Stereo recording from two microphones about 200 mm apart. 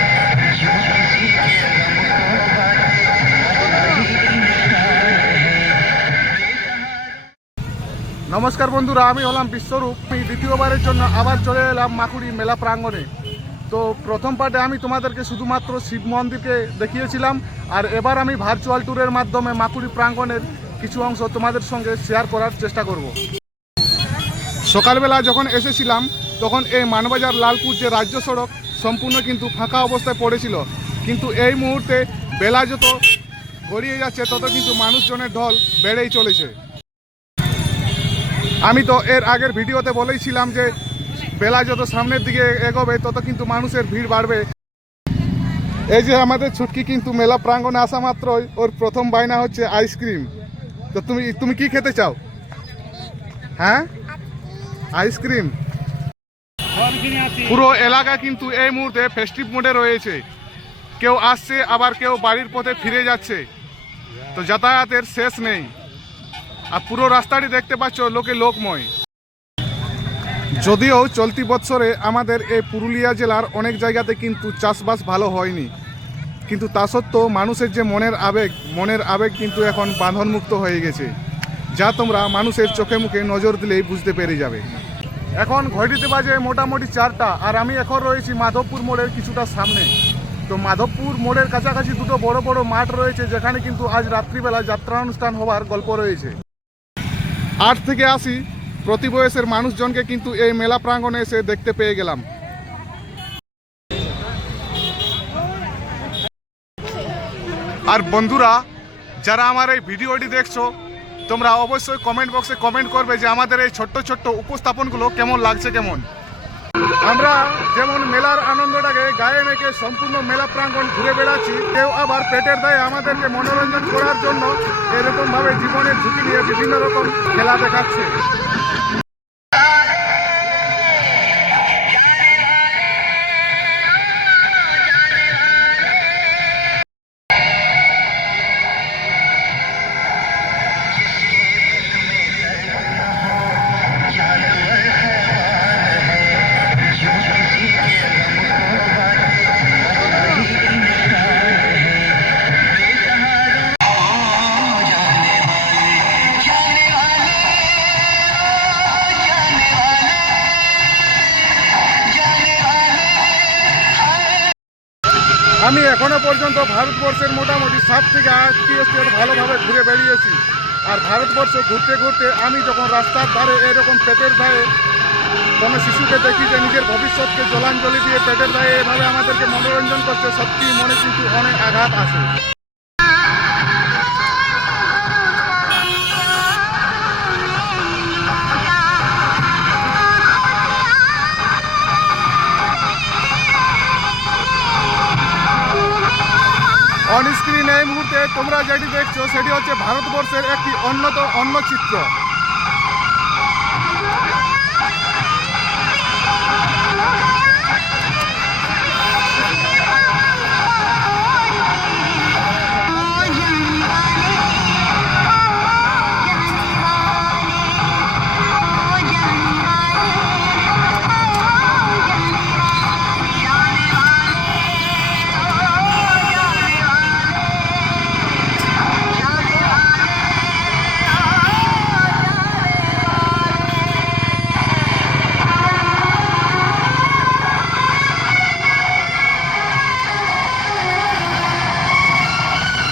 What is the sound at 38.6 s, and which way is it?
Speech, 10° right (ahead or behind).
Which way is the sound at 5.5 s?
80° right.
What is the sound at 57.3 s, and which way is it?
Speech, 10° left (ahead or behind).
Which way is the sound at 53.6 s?
10° right (ahead or behind).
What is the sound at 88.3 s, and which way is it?
Speech, 10° right (ahead or behind).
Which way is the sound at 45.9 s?
5° right (ahead or behind).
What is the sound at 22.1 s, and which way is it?
Speech, 10° right (ahead or behind).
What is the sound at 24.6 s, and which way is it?
Speech, centre (ahead or behind).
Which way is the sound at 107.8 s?
Centre (ahead or behind).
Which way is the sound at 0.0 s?
40° right (ahead or behind).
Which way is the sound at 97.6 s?
5° left (ahead or behind).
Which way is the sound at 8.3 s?
10° right (ahead or behind).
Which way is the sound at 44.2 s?
15° right (ahead or behind).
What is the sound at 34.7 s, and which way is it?
Speech, 5° left (ahead or behind).